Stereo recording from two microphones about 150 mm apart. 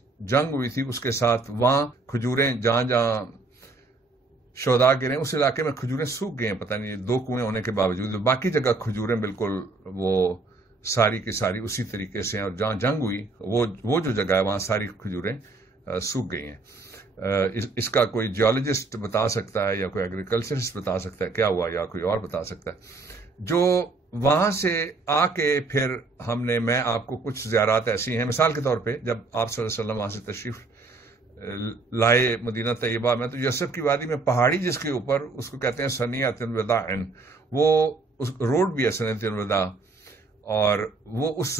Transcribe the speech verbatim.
जंग हुई थी उसके साथ वहां खजूरें जहां जहां शोदा गिरे उस इलाके में खजूरें सूख गए, पता नहीं दो कुएं होने के बावजूद, बाकी जगह खजूरें बिल्कुल वो सारी की सारी उसी तरीके से हैं, और जहां जंग हुई वो वो जो जगह है वहां सारी खजूरें सूख गई हैं। इस, इसका कोई जियोलॉजिस्ट बता सकता है या कोई एग्रीकल्चरिस्ट बता सकता है क्या हुआ, या कोई और बता सकता है। जो वहां से आके फिर हमने, मैं आपको कुछ ज़ियारात ऐसी हैं, मिसाल के तौर पे जब आप सल्लल्लाहु अलैहि वसल्लम वहां से तशरीफ लाए मदीना तैयबा में, तो यसरफ की वादी में पहाड़ी जिसके ऊपर, उसको कहते हैं सनियतुल वदा, वो उस रोड भी है सनियतुल वदा, और वो उस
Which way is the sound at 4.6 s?
15° left (ahead or behind).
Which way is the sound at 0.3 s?
20° left (ahead or behind).